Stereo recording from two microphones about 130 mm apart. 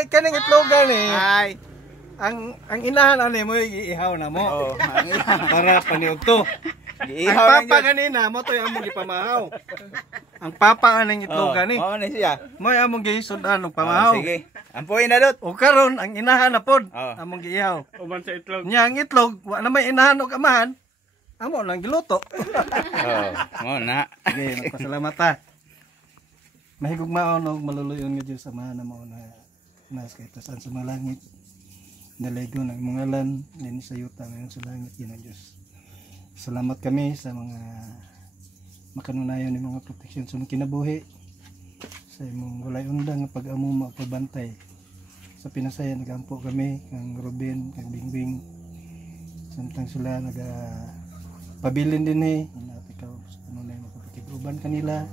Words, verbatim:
Kaning itlogan eh. Ay. Ang ang inahan ani mo iihaw na mo. Oo. Para paniugto. Ang papa ganina mo to yung among gipamahaw. Ang papa aning itlogan ni. Oo, ni siya. Mo among giisod ano pamahaw. Sige. Ampoy na dot. O karon ang inahan na pod among giihaw. Uban sa itlog. Nya ang itlog wa na may inahan og amahan. Amo nang giluto. Oo. Mo na. Sige, nagpasalamat ta. Mahigugmaon og maluluyon nga Dios amahan na mo na nas kay tasan sa malangit. Nalego ng mga lan din sa yuta ngayon sa langit yun ang Diyos. Salamat kami sa mga makanunayon ng mga proteksyon sa mga kinabuhi, sa imong walay undang pag-amo mapabantay sa pinasaya. Nagampo kami kang Ruben, kang Bingbing samtang sila naga pabilin din eh natin ka sa kanunay makapakiguban kanila.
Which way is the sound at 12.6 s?
60° left (ahead or behind).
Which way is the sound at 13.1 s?
40° left (ahead or behind).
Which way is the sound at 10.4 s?
20° left (ahead or behind).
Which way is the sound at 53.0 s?
20° right (ahead or behind).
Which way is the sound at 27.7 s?
10° right (ahead or behind).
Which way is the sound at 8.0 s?
25° right (ahead or behind).